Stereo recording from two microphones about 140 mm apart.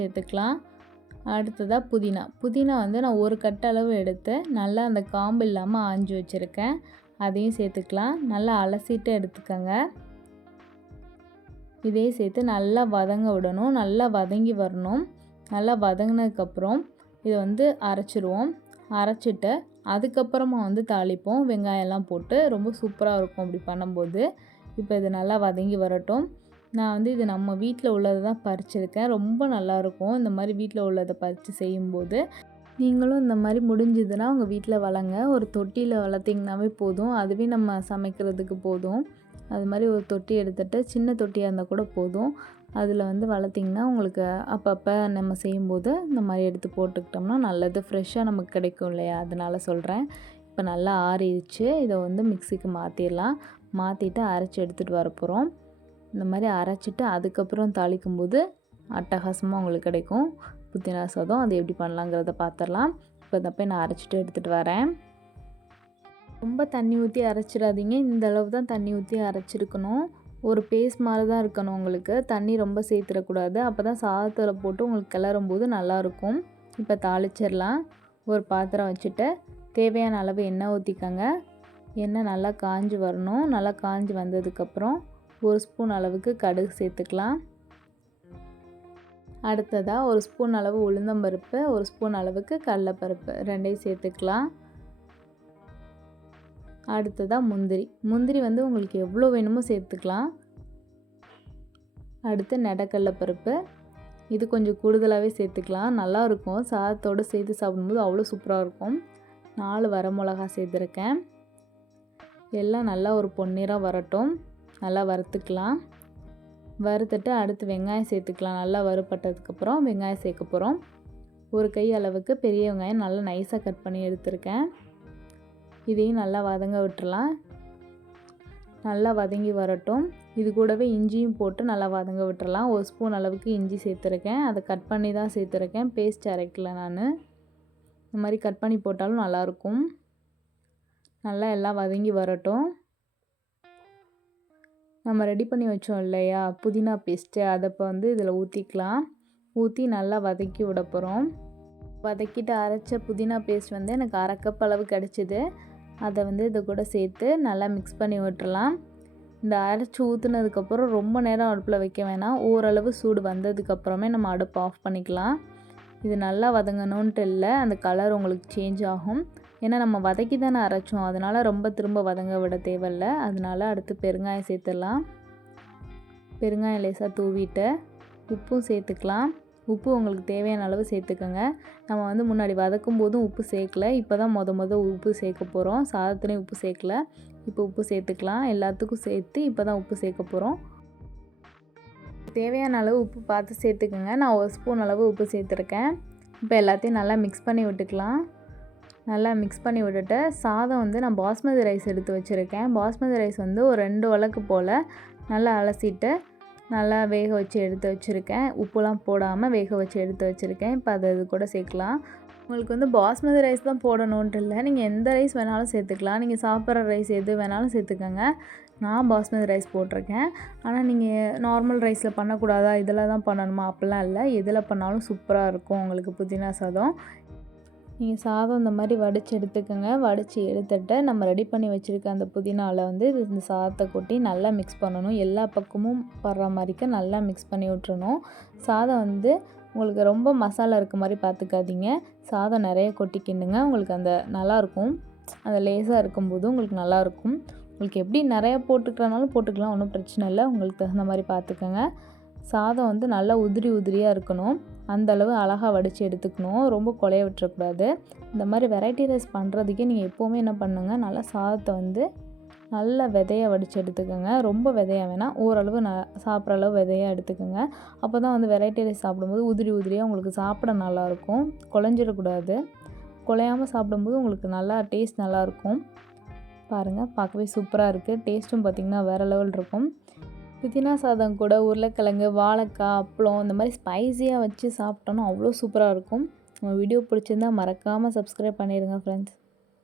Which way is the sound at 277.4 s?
25° right (ahead or behind).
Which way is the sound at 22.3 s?
40° right (ahead or behind).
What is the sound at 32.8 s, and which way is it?
Speech, 35° right (ahead or behind).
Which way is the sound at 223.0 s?
25° right (ahead or behind).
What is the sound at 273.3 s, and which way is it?
A woman's voice, 25° right (ahead or behind).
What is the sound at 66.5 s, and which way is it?
A woman's voice, 30° right (ahead or behind).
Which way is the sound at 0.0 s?
40° right (ahead or behind).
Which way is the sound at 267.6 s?
25° right (ahead or behind).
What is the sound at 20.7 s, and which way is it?
Speech, 40° right (ahead or behind).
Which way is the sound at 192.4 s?
25° right (ahead or behind).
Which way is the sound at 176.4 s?
20° right (ahead or behind).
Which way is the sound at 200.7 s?
15° right (ahead or behind).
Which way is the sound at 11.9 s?
30° right (ahead or behind).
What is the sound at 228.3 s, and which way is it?
A woman's voice, 30° right (ahead or behind).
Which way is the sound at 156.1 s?
20° right (ahead or behind).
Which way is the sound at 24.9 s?
40° right (ahead or behind).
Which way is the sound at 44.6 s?
35° right (ahead or behind).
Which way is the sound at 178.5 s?
15° right (ahead or behind).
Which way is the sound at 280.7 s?
30° right (ahead or behind).